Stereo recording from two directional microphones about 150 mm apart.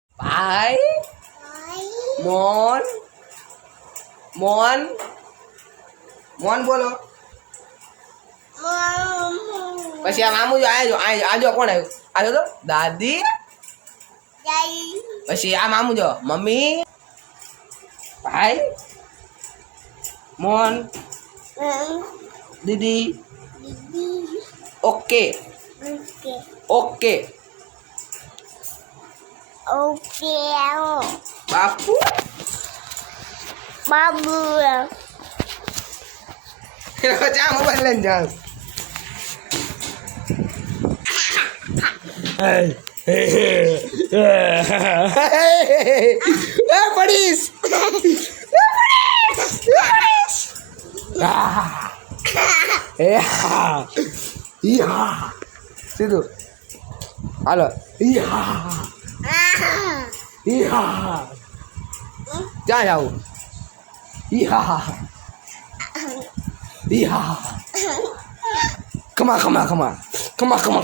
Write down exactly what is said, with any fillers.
পাই মন মন মন બોલો પછી આમ આમ આજો આજો કોણ આવ્યું આજો તો દાદી પછી આમ આમ જો મમ્મી ભાઈ મોન દીદી ઓકે ઓકે ઓકે બાપુ બાબુ જા મોબાઈલ લઈને જાઉં પડીશ સીધું હાલો ક્યાં જાવું ખમા ખમા ખમા ખમા ખમા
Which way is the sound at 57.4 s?
85° right.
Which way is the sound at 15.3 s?
Centre (ahead or behind).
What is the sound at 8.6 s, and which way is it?
Child singing, 25° right (ahead or behind).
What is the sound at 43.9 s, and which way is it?
Speech, 15° right (ahead or behind).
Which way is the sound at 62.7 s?
35° right (ahead or behind).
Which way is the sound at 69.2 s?
55° right (ahead or behind).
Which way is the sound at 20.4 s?
5° right (ahead or behind).